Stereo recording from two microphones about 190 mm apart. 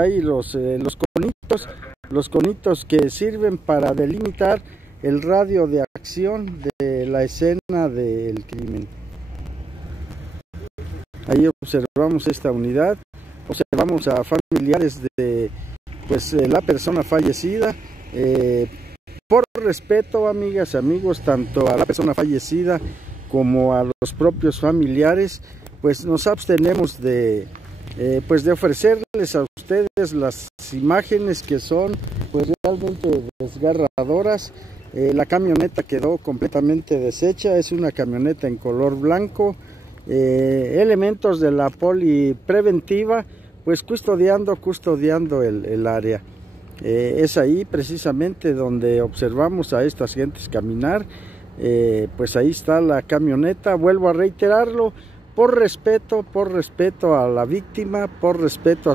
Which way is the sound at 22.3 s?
15° right (ahead or behind).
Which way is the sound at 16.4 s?
Centre (ahead or behind).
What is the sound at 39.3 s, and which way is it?
Speech, 15° right (ahead or behind).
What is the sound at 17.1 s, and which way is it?
Speech, 15° right (ahead or behind).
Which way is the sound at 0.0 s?
5° right (ahead or behind).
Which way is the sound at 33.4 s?
25° right (ahead or behind).